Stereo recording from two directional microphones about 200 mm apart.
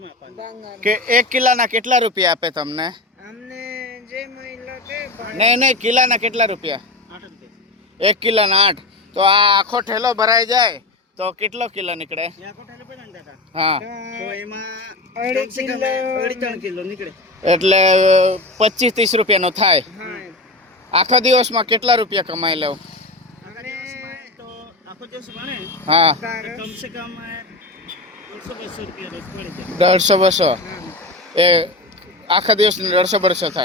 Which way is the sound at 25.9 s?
30° right (ahead or behind).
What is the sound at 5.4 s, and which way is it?
Speech, 35° right (ahead or behind).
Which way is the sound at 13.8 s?
65° right (ahead or behind).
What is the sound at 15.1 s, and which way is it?
Speech, 55° right (ahead or behind).